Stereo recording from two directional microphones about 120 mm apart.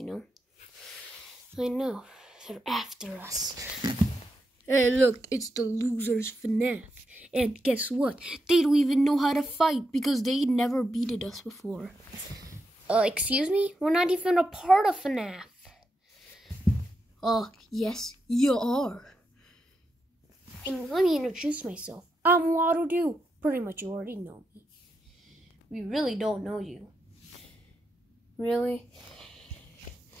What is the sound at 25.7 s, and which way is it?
A woman's voice, centre (ahead or behind).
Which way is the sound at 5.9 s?
20° left (ahead or behind).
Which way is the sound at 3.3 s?
30° right (ahead or behind).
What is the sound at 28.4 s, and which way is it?
Speech, 5° left (ahead or behind).